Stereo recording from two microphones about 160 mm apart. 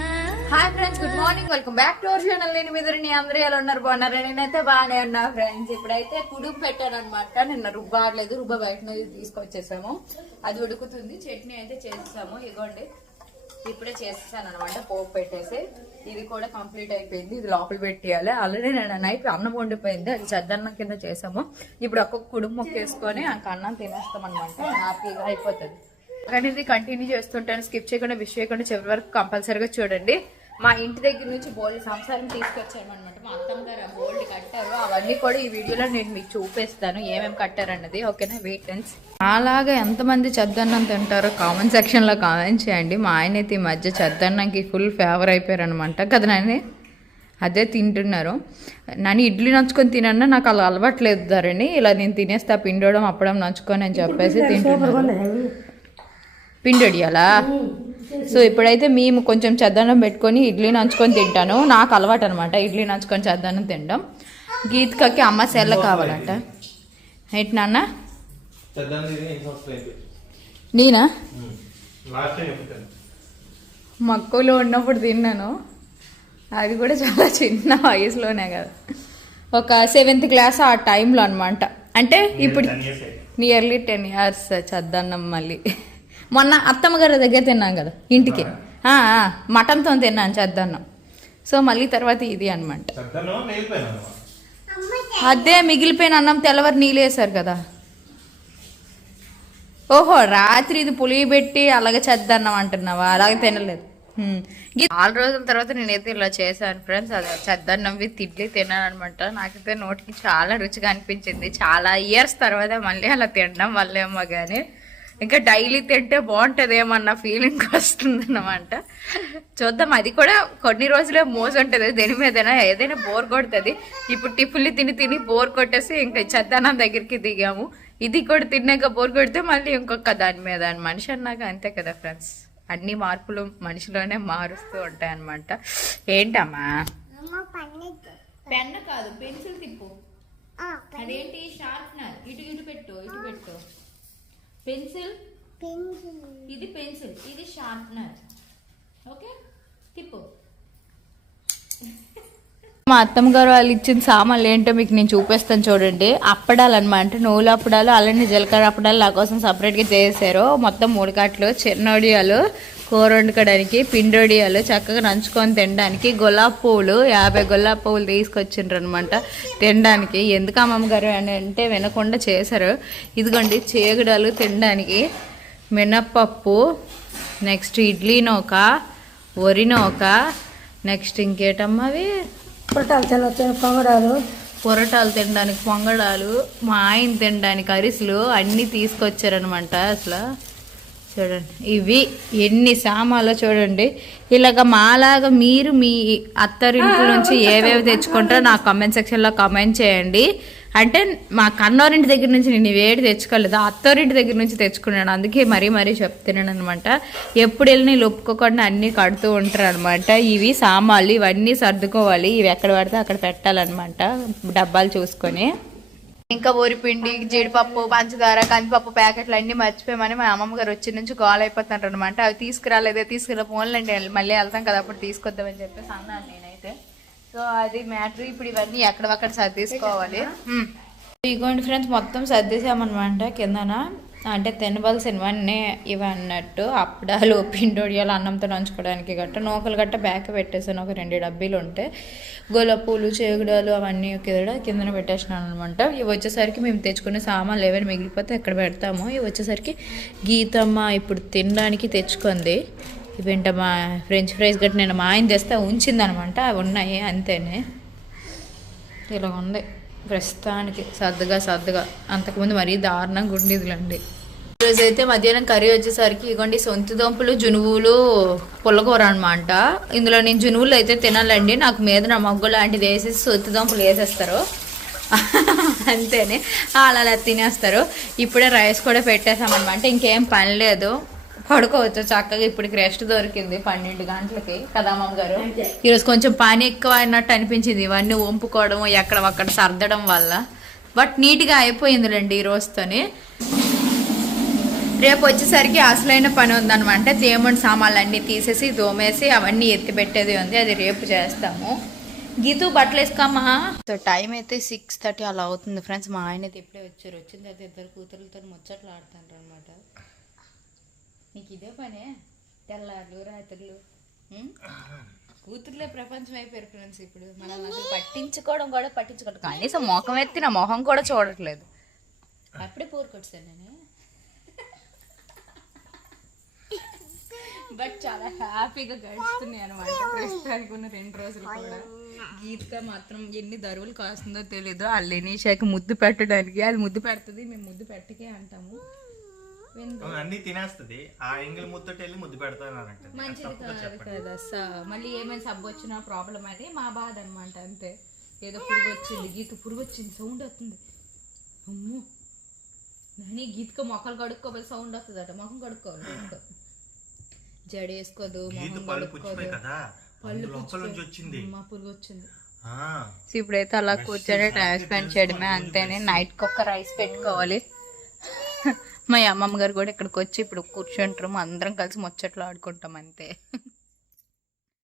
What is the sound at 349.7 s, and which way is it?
A woman's voice, 40° right (ahead or behind).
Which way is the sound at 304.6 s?
15° left (ahead or behind).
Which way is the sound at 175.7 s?
5° right (ahead or behind).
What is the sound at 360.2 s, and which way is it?
Speech, 40° right (ahead or behind).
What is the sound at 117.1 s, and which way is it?
A woman's voice, 5° left (ahead or behind).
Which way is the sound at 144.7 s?
35° left (ahead or behind).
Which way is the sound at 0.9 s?
Centre (ahead or behind).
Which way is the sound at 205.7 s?
15° right (ahead or behind).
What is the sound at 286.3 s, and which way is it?
A woman's voice, centre (ahead or behind).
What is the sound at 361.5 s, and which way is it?
Speech, 35° right (ahead or behind).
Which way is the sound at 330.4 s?
35° right (ahead or behind).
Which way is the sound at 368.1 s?
20° left (ahead or behind).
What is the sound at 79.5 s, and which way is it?
A woman's voice, 30° left (ahead or behind).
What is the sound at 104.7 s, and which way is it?
A woman's voice, 5° left (ahead or behind).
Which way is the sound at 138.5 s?
40° left (ahead or behind).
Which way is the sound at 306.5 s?
40° right (ahead or behind).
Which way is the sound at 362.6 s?
15° left (ahead or behind).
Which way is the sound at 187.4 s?
10° right (ahead or behind).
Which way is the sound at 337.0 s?
35° right (ahead or behind).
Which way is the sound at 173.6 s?
15° right (ahead or behind).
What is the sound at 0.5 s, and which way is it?
A woman's voice, 15° left (ahead or behind).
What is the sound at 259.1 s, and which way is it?
A woman's voice, 5° left (ahead or behind).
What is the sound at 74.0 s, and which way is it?
A woman's voice, 20° left (ahead or behind).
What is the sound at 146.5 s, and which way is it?
A woman's voice, 40° left (ahead or behind).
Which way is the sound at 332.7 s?
50° right (ahead or behind).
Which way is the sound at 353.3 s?
35° right (ahead or behind).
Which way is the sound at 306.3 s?
20° right (ahead or behind).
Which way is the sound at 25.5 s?
10° left (ahead or behind).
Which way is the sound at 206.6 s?
5° right (ahead or behind).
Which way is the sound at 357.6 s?
40° right (ahead or behind).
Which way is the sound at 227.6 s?
10° right (ahead or behind).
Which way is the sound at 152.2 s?
45° left (ahead or behind).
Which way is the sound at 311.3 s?
35° right (ahead or behind).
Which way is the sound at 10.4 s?
25° left (ahead or behind).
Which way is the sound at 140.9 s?
45° left (ahead or behind).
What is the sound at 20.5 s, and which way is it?
A woman's voice, 15° left (ahead or behind).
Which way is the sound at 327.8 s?
40° right (ahead or behind).